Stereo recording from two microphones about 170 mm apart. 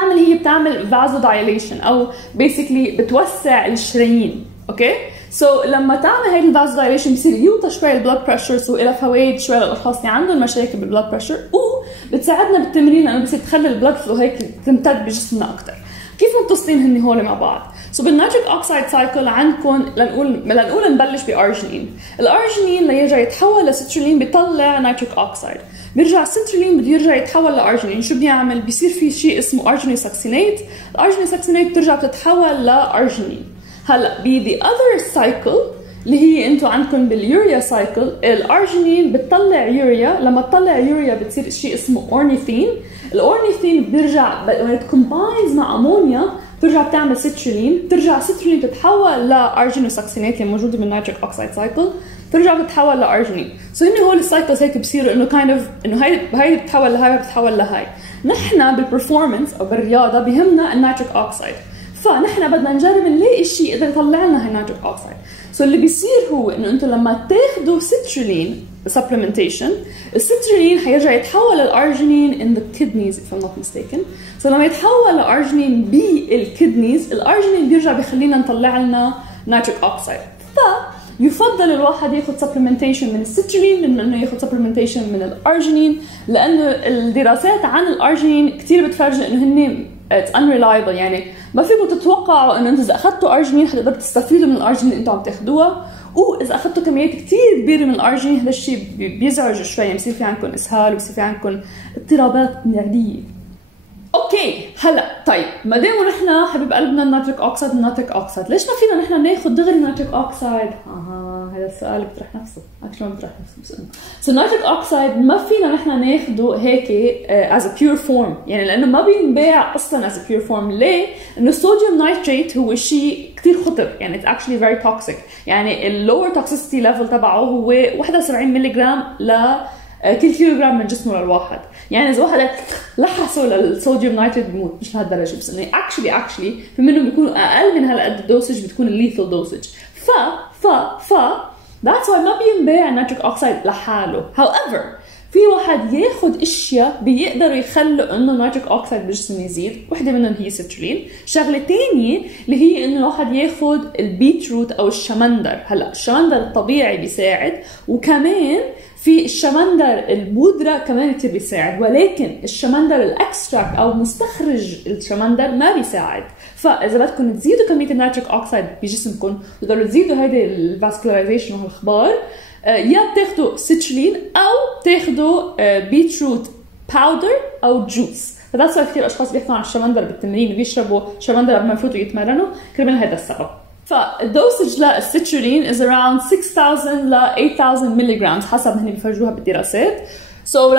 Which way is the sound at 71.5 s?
45° left (ahead or behind).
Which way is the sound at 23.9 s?
50° left (ahead or behind).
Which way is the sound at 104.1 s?
40° left (ahead or behind).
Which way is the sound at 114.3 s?
40° left (ahead or behind).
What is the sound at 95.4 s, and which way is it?
A woman's voice, 40° left (ahead or behind).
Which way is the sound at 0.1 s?
40° left (ahead or behind).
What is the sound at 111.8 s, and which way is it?
Speech, 40° left (ahead or behind).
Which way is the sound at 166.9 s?
45° left (ahead or behind).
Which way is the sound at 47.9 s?
45° left (ahead or behind).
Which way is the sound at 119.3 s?
45° left (ahead or behind).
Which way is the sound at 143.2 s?
45° left (ahead or behind).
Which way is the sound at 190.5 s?
30° left (ahead or behind).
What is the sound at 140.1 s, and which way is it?
A woman's voice, 40° left (ahead or behind).